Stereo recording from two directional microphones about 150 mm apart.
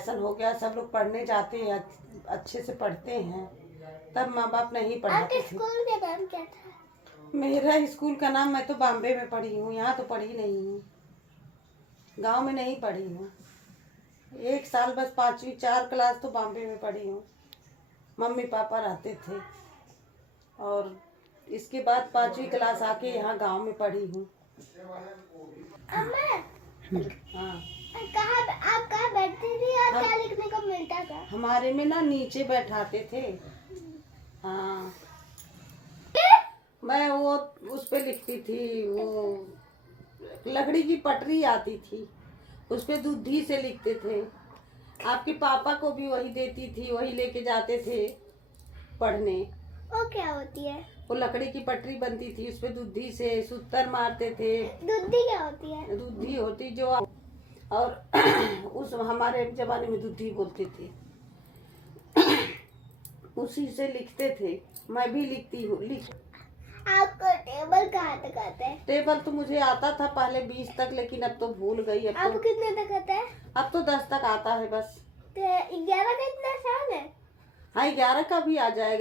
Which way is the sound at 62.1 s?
15° left (ahead or behind).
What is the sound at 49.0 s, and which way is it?
A child's voice, 20° left (ahead or behind).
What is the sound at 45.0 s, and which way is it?
A child's voice, 25° left (ahead or behind).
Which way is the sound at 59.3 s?
15° left (ahead or behind).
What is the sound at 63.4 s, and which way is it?
A child's voice, 20° left (ahead or behind).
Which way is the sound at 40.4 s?
25° left (ahead or behind).